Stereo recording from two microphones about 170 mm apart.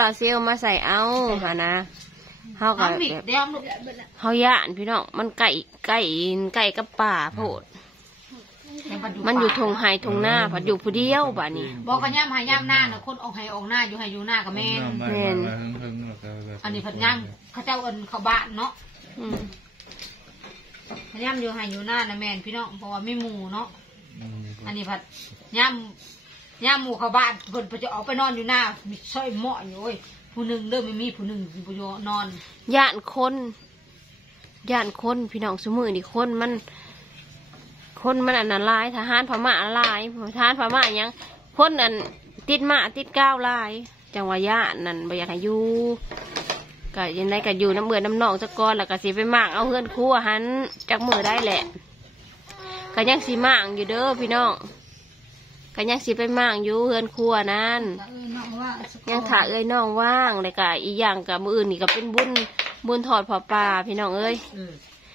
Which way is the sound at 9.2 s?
5° right (ahead or behind).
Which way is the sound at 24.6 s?
5° left (ahead or behind).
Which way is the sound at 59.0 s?
15° right (ahead or behind).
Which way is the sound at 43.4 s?
5° right (ahead or behind).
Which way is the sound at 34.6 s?
Centre (ahead or behind).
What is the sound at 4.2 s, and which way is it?
A woman's voice, 10° right (ahead or behind).